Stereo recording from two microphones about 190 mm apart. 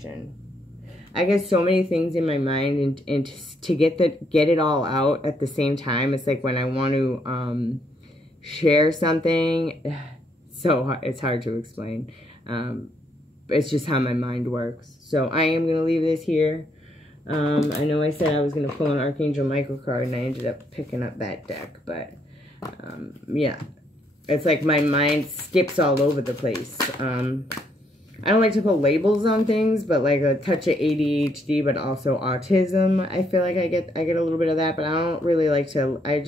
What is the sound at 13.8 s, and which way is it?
Speech, 25° right (ahead or behind).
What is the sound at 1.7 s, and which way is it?
Speech, 30° right (ahead or behind).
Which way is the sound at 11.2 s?
25° right (ahead or behind).